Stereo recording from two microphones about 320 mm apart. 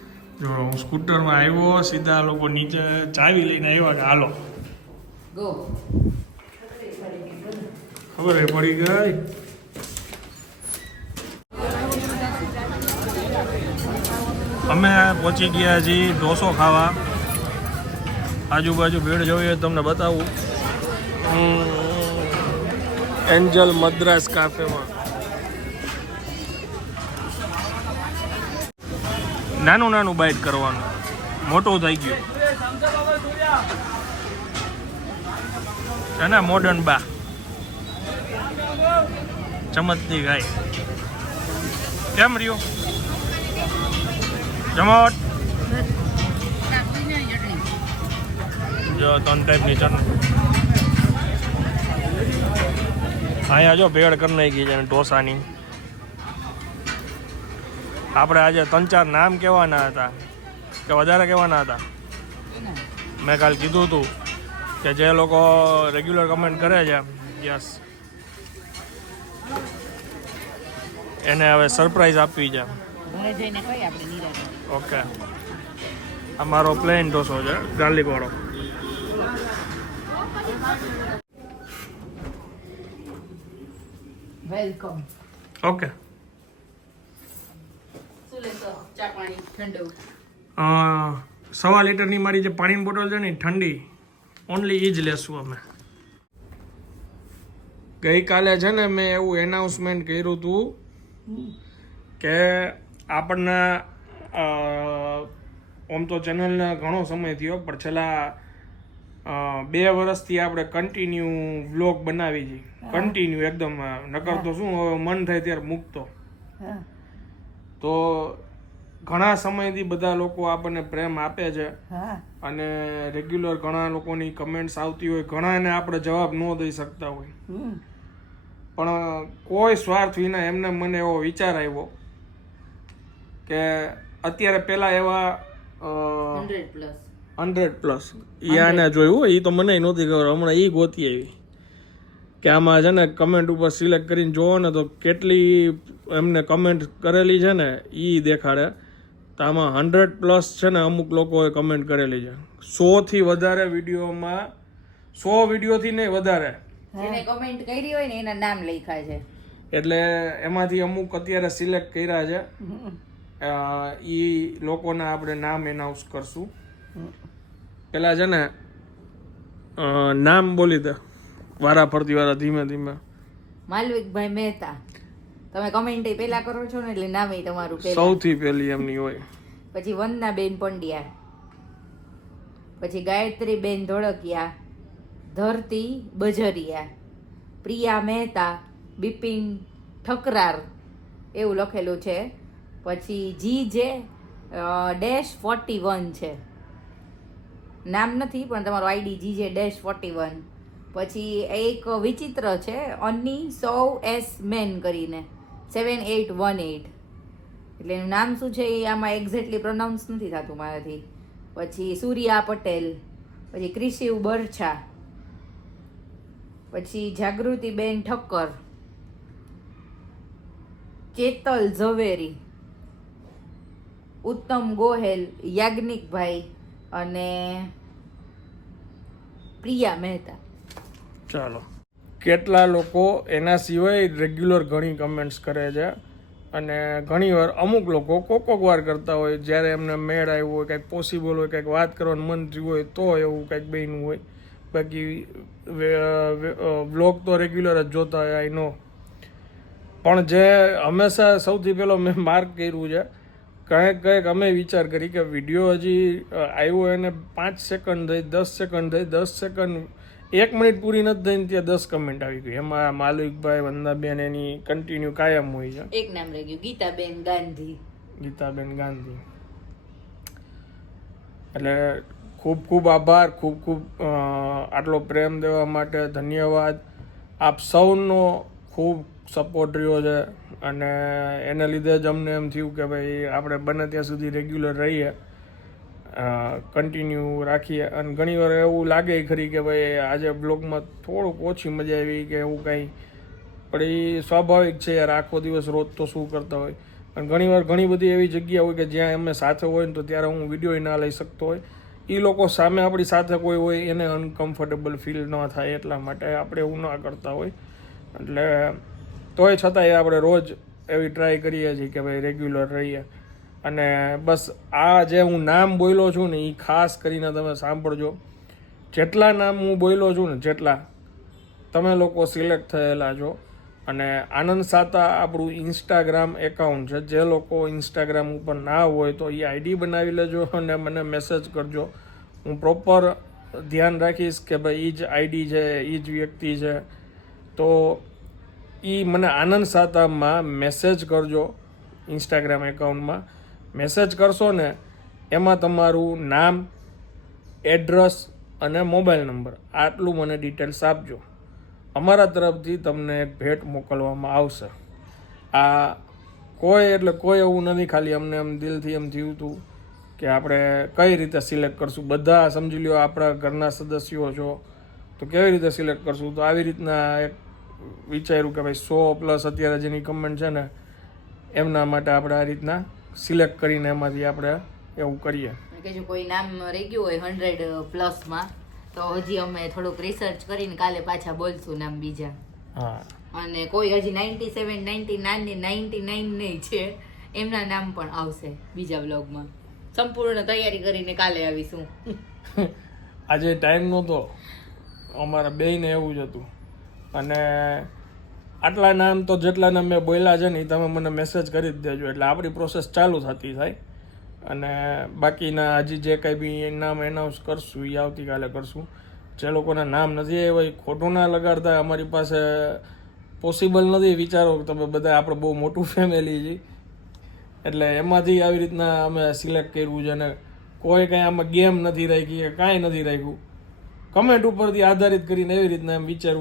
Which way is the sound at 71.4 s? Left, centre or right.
Right.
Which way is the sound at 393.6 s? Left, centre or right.
Left.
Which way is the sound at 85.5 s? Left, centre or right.
Centre.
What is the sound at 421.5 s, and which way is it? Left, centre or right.
Speech, centre.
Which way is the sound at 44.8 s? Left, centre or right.
Centre.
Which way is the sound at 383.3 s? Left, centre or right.
Right.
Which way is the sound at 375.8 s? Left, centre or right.
Centre.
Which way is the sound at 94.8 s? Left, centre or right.
Centre.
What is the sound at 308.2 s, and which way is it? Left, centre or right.
Speech, centre.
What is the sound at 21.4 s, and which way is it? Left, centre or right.
Speech, centre.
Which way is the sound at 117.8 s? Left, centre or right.
Centre.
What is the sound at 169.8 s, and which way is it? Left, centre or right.
Speech, centre.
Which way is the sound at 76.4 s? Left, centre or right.
Centre.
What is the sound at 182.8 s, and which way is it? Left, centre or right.
A woman's voice, centre.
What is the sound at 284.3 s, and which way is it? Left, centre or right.
Speech, centre.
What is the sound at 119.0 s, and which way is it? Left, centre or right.
A man's voice, centre.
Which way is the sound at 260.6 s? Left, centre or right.
Centre.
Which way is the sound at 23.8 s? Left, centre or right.
Centre.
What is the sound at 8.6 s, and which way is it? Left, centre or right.
Speech, centre.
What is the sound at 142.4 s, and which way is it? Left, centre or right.
A man's voice, centre.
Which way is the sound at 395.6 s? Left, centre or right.
Centre.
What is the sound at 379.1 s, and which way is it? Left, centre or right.
A woman's voice, centre.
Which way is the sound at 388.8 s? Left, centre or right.
Right.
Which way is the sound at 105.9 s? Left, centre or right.
Centre.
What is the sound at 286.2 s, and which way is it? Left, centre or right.
Speech, centre.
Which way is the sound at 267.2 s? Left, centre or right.
Centre.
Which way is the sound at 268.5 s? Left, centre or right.
Left.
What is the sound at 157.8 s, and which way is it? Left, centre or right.
A woman's voice, centre.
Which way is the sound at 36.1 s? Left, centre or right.
Centre.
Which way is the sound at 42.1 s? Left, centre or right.
Centre.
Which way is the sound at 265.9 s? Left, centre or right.
Right.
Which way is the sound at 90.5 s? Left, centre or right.
Centre.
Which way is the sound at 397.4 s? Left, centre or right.
Left.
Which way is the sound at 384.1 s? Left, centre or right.
Centre.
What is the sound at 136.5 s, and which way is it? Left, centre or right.
Speech, left.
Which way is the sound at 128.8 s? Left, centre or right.
Centre.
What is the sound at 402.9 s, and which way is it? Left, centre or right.
Speech, centre.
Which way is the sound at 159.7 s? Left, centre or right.
Centre.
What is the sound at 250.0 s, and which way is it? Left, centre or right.
Speech, centre.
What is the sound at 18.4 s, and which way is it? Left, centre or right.
Speech, centre.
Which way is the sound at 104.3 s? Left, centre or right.
Centre.